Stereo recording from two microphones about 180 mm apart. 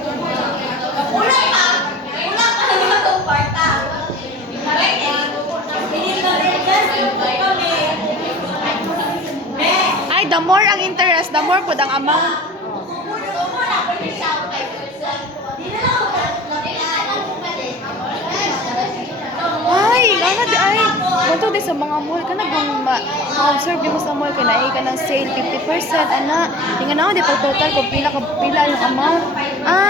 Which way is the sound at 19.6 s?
20° right (ahead or behind).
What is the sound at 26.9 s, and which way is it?
A woman's voice, 25° right (ahead or behind).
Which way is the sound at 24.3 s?
10° right (ahead or behind).